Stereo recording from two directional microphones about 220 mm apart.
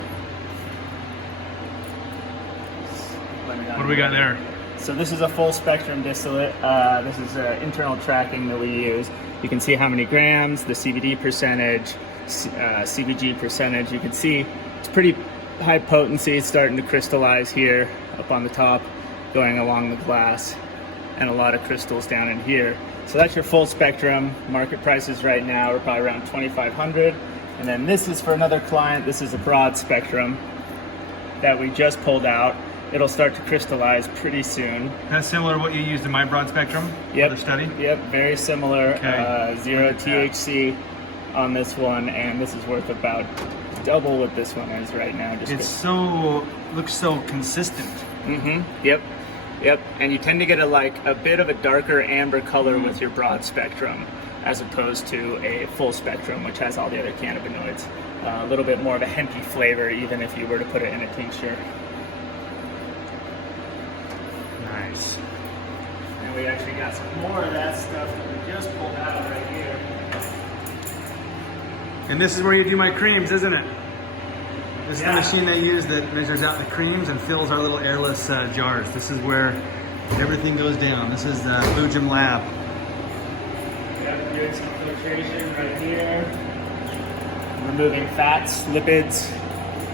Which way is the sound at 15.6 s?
45° left (ahead or behind).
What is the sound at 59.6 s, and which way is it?
Speech, 45° left (ahead or behind).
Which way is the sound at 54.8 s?
50° left (ahead or behind).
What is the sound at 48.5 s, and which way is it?
Speech, 50° left (ahead or behind).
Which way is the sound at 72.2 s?
15° left (ahead or behind).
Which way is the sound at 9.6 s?
35° left (ahead or behind).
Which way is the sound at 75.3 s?
15° left (ahead or behind).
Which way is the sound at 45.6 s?
10° left (ahead or behind).